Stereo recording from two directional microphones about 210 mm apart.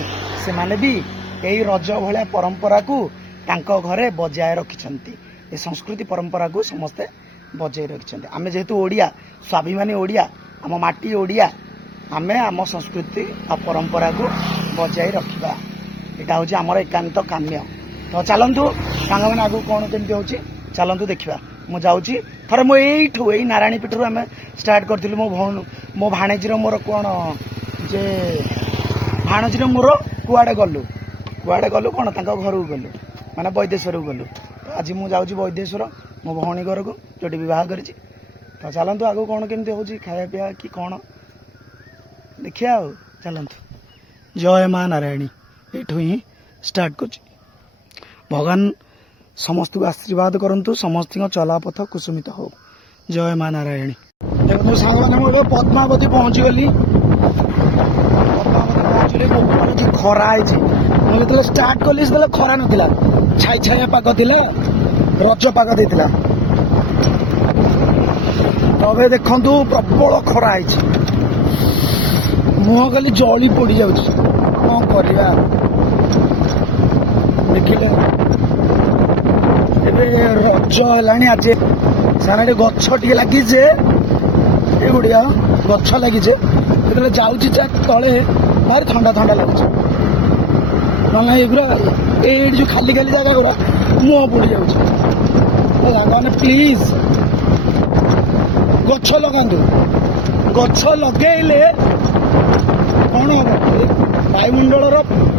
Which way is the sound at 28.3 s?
35° right (ahead or behind).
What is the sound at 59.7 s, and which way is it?
Vehicle, 15° left (ahead or behind).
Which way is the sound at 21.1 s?
5° right (ahead or behind).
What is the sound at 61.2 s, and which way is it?
Speech, 20° left (ahead or behind).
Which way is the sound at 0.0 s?
30° right (ahead or behind).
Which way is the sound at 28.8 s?
15° right (ahead or behind).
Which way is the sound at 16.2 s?
10° right (ahead or behind).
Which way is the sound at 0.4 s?
10° right (ahead or behind).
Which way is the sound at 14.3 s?
20° right (ahead or behind).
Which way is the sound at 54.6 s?
20° left (ahead or behind).